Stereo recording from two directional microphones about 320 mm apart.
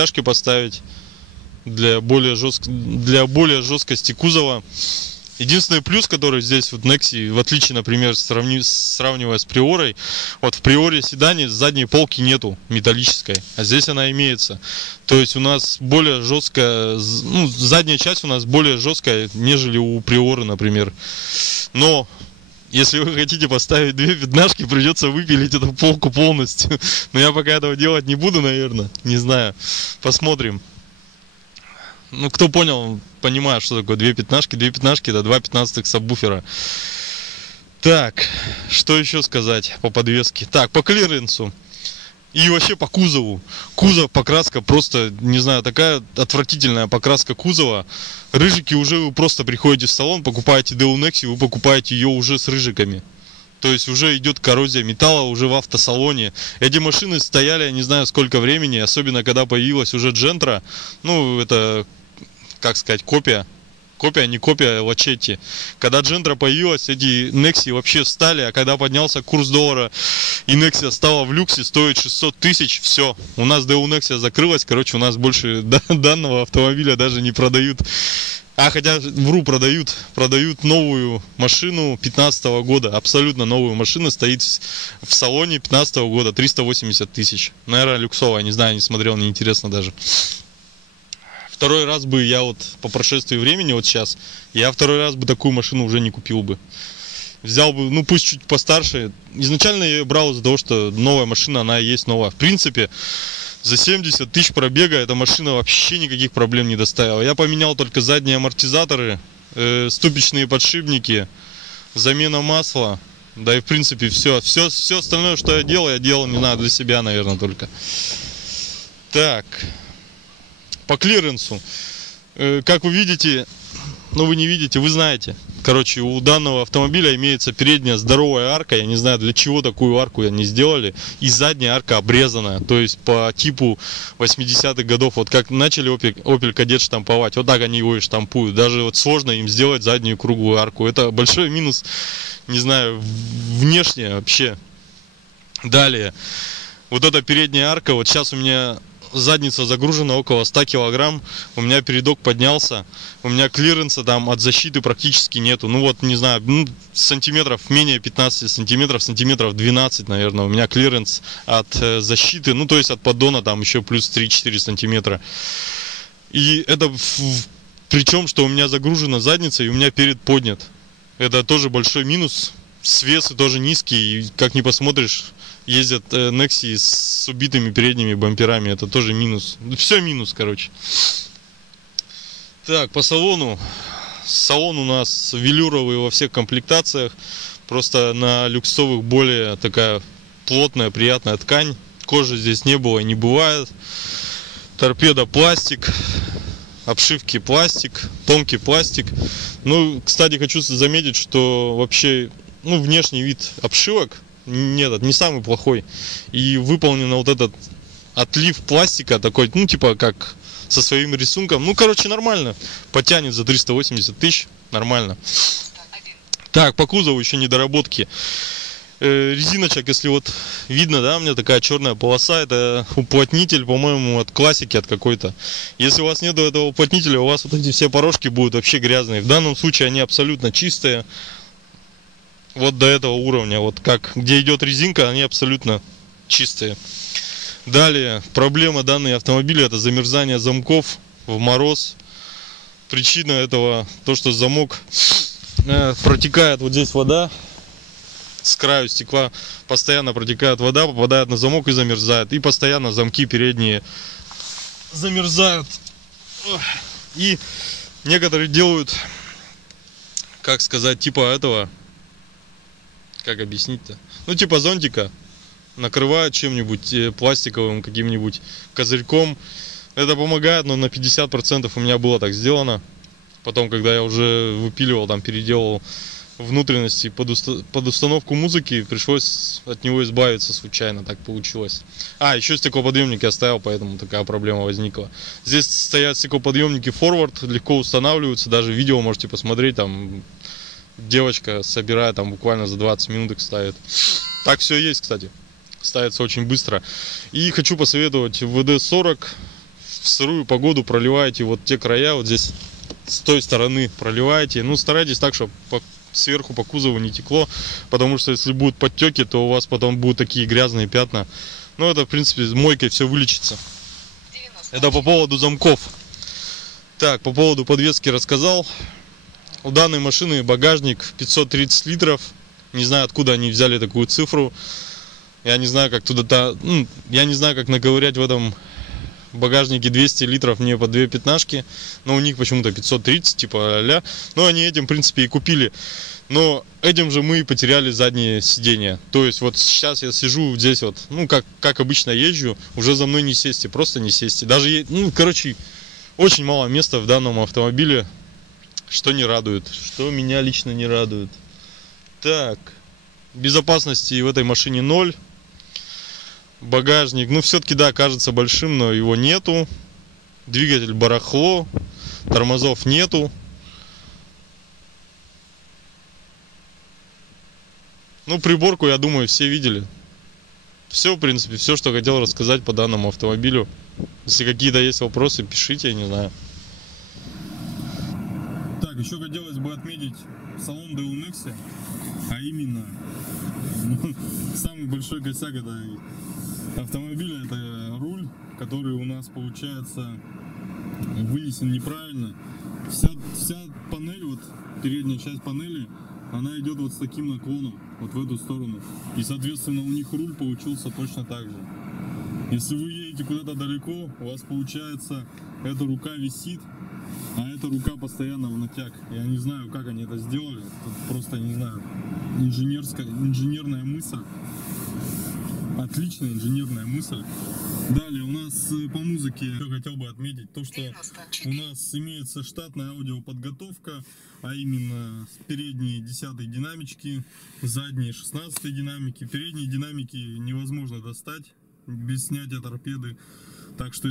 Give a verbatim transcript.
поставить для более жестк... для более жесткости кузова. Единственный плюс, который здесь вот Nexi, в отличие, например, сравни... сравнивая с Приорой, вот в Приоре седане задней полки нету металлической, а здесь она имеется. То есть у нас более жесткая, ну, задняя часть у нас более жесткая, нежели у Приоры, например. Но если вы хотите поставить две пятнашки, придется выпилить эту полку полностью. Но я пока этого делать не буду, наверное. Не знаю. Посмотрим. Ну, кто понял, понимает, что такое две пятнашки. Две пятнашки — это два пятнадцатых сабвуфера. Так, что еще сказать по подвеске? Так, по клиренсу. И вообще по кузову. Кузов, покраска просто, не знаю, такая отвратительная покраска кузова. Рыжики уже вы просто приходите в салон, покупаете ди эл Nexi, вы покупаете ее уже с рыжиками. То есть уже идет коррозия металла уже в автосалоне. Эти машины стояли, я не знаю сколько времени, особенно когда появилась уже Джентра. Ну, это, как сказать, копия. Копия, не копия Лачетти. Когда Джентра появилась, эти Nexi вообще встали, а когда поднялся курс доллара и Nexia стала в люксе стоить шестьсот тысяч, все, у нас ди эл Nexia закрылась, короче, у нас больше данного автомобиля даже не продают. А хотя, вру, продают, продают новую машину пятнадцатого года, абсолютно новую машину, стоит в салоне пятнадцатого года, триста восемьдесят тысяч. Наверное, люксовая, не знаю, не смотрел, не интересно даже. Второй раз бы я вот по прошествии времени, вот сейчас, я второй раз бы такую машину уже не купил бы. Взял бы, ну пусть чуть постарше. Изначально я ее брал из-за того, что новая машина, она и есть новая. В принципе, за семьдесят тысяч пробега эта машина вообще никаких проблем не доставила. Я поменял только задние амортизаторы, э, ступичные подшипники, замена масла. Да и в принципе все. Все, все остальное, что я делал, я делал, не знаю, для себя, наверное, только. Так. По клиренсу. Э, как вы видите, ну вы не видите, вы знаете. Короче, у данного автомобиля имеется передняя здоровая арка. Я не знаю, для чего такую арку они сделали. И задняя арка обрезанная. То есть по типу восьмидесятых годов. Вот как начали Opel, Opel Kadett штамповать, вот так они его и штампуют. Даже вот сложно им сделать заднюю круглую арку. Это большой минус, не знаю, внешне вообще. Далее. Вот эта передняя арка. Вот сейчас у меня задница загружена около ста килограмм, у меня передок поднялся, у меня клиренса там от защиты практически нету, ну вот не знаю, ну, сантиметров менее пятнадцати сантиметров, сантиметров двенадцать, наверное, у меня клиренс от э, защиты, ну то есть от поддона там еще плюс три-четыре сантиметра. И это причем, что у меня загружена задница и у меня перед поднят, это тоже большой минус. Свесы тоже низкие, как ни посмотришь, ездят э, Nexi с убитыми передними бамперами, это тоже минус. Все минус, короче. Так, по салону. Салон у нас велюровый во всех комплектациях, просто на люксовых более такая плотная, приятная ткань. Кожи здесь не было и не бывает. Торпеда пластик, обшивки пластик, тонкий пластик. Ну, кстати, хочу заметить, что вообще, ну, внешний вид обшивок нет, не самый плохой. И выполнен вот этот отлив пластика такой, ну, типа как со своим рисунком. Ну, короче, нормально. Потянет за триста восемьдесят тысяч. Нормально. Так, по кузову еще недоработки. Э, резиночек, если вот видно, да, у меня такая черная полоса. Это уплотнитель, по-моему, от классики, от какой-то. Если у вас нет этого уплотнителя, у вас вот эти все порожки будут вообще грязные. В данном случае они абсолютно чистые. Вот до этого уровня, вот как, где идет резинка, они абсолютно чистые. Далее, проблема данного автомобиля — это замерзание замков в мороз. Причина этого то, что замок э, протекает, вот здесь вода, с краю стекла постоянно протекает вода, попадает на замок и замерзает. И постоянно замки передние замерзают. И некоторые делают, как сказать, типа этого, как объяснить-то? Ну, типа зонтика. Накрывают чем-нибудь пластиковым, каким-нибудь козырьком. Это помогает, но на пятьдесят процентов у меня было так сделано. Потом, когда я уже выпиливал, там, переделал внутренности под, уста под установку музыки, пришлось от него избавиться случайно, так получилось. А, еще стеклоподъемники оставил, поэтому такая проблема возникла. Здесь стоят стеклоподъемники Forward, легко устанавливаются, даже видео можете посмотреть, там девочка собирает, там буквально за двадцать минут их ставит. Так все есть, кстати, ставится очень быстро. И хочу посоветовать в вэ дэ сорок в сырую погоду проливаете вот те края, вот здесь с той стороны проливаете. Ну, старайтесь так, чтобы по сверху по кузову не текло, потому что если будут подтеки, то у вас потом будут такие грязные пятна. Но это, в принципе, мойкой все вылечится. Это по поводу замков. Так, по поводу подвески рассказал. У данной машины багажник пятьсот тридцать литров. Не знаю, откуда они взяли такую цифру. Я не знаю, как туда-то... Ну, я не знаю, как наковырять в этом багажнике двести литров мне по две пятнашки. Но у них почему-то пятьсот тридцать, типа ля. Но они этим, в принципе, и купили. Но этим же мы и потеряли заднее сиденье. То есть вот сейчас я сижу здесь вот, ну, как, как обычно езжу, уже за мной не сесть, просто не сесть. Даже, ну, короче, очень мало места в данном автомобиле, что не радует. Что меня лично не радует. Так, безопасности в этой машине ноль. Багажник, ну, все-таки, да, кажется большим, но его нету. Двигатель барахло. Тормозов нету. Ну, приборку, я думаю, все видели. Все, в принципе, все, что хотел рассказать по данному автомобилю. Если какие-то есть вопросы, пишите, я не знаю. Так, еще хотелось бы отметить салон Deonex, а именно ну, самый большой косяк этой автомобиля — это руль, который у нас, получается, вынесен неправильно. Вся, вся панель, вот передняя часть панели, она идет вот с таким наклоном, вот в эту сторону. И, соответственно, у них руль получился точно так же. Если вы едете куда-то далеко, у вас, получается, эта рука висит, а эта рука постоянно в натяг. Я не знаю, как они это сделали. Тут просто, не знаю, инженерская, инженерная мысль. Отличная инженерная мысль. Далее у нас по музыке я хотел бы отметить то, что у нас имеется штатная аудиоподготовка, а именно передние десятые динамички, задние шестнадцатые динамики. Передние динамики невозможно достать без снятия торпеды, так что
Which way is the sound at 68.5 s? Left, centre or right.
Right.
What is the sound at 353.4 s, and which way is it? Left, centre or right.
Speech, right.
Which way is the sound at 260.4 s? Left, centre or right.
Right.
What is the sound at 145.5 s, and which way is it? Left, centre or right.
Speech, right.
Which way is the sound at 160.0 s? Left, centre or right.
Right.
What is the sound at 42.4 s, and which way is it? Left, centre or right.
Speech, right.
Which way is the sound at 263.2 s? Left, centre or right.
Right.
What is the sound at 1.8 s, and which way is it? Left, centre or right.
Speech, right.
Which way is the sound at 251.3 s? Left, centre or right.
Right.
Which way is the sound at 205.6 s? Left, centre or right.
Right.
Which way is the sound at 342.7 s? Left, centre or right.
Right.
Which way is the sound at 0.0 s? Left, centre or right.
Right.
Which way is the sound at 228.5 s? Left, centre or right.
Right.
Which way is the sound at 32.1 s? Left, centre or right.
Right.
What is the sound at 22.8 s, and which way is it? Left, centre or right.
Speech, right.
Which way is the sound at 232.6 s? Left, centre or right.
Right.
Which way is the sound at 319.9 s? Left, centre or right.
Right.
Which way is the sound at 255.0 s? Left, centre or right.
Right.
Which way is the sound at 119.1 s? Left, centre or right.
Right.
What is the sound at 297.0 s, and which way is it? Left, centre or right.
Speech, right.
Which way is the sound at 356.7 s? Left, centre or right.
Right.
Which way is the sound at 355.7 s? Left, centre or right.
Right.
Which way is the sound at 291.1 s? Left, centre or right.
Right.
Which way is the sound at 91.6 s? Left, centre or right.
Right.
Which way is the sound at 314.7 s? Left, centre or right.
Right.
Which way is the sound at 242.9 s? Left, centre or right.
Right.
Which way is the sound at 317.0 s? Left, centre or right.
Right.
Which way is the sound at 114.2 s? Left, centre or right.
Right.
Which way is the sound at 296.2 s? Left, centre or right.
Right.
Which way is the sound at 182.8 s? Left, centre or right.
Right.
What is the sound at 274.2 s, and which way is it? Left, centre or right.
Speech, right.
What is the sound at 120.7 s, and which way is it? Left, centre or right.
Speech, right.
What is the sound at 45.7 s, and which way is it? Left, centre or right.
Speech, right.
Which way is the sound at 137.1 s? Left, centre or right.
Right.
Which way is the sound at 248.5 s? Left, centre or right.
Right.